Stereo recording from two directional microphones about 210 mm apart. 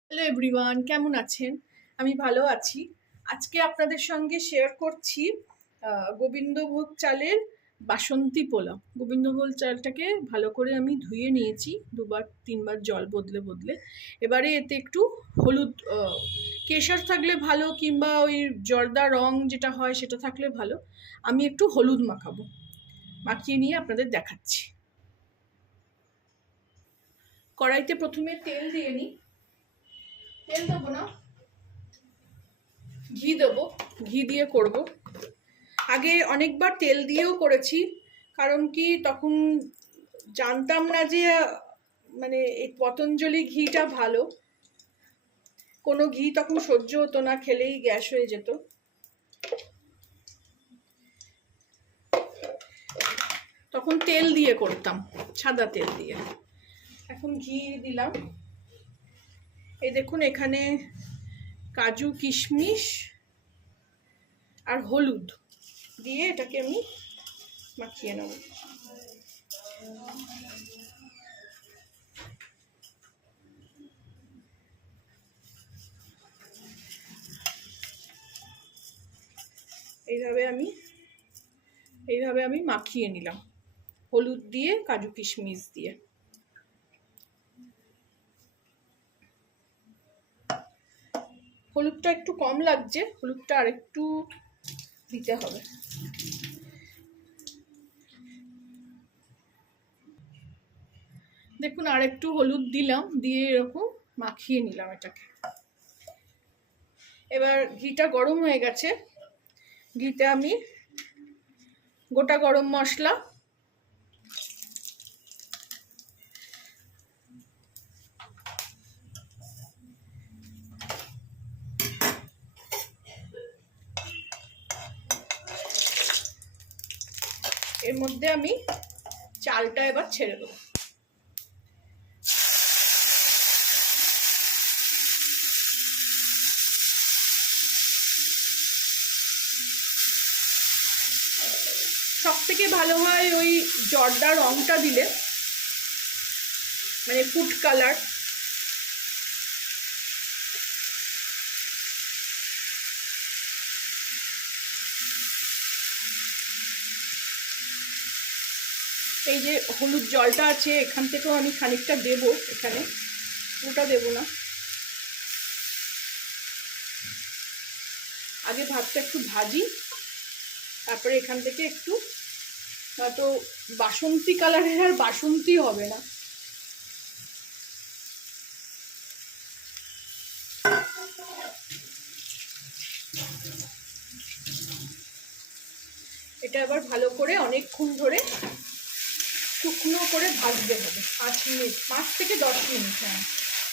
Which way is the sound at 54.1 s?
55° right (ahead or behind).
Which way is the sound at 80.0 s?
55° right (ahead or behind).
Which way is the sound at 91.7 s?
50° right (ahead or behind).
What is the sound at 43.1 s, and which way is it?
A woman's voice, 50° right (ahead or behind).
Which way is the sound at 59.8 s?
55° right (ahead or behind).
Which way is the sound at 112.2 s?
50° right (ahead or behind).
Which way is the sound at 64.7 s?
55° right (ahead or behind).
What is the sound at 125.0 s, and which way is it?
Dishes, 15° left (ahead or behind).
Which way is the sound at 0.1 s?
35° right (ahead or behind).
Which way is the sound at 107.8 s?
55° right (ahead or behind).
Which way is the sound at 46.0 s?
50° right (ahead or behind).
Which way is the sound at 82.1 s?
55° right (ahead or behind).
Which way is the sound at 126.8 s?
10° left (ahead or behind).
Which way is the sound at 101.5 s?
40° right (ahead or behind).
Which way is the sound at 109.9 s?
50° right (ahead or behind).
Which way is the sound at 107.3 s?
55° right (ahead or behind).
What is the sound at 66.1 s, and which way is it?
Speech, 55° right (ahead or behind).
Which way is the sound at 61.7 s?
50° right (ahead or behind).